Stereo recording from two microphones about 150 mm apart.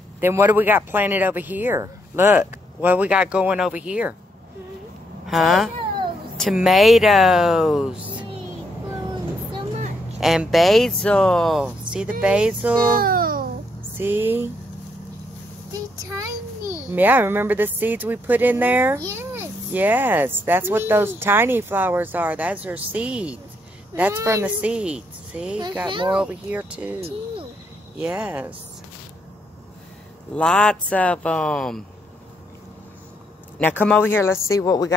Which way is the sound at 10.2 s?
Centre (ahead or behind).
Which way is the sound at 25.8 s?
35° right (ahead or behind).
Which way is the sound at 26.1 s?
10° right (ahead or behind).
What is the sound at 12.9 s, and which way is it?
Babbling, 75° right (ahead or behind).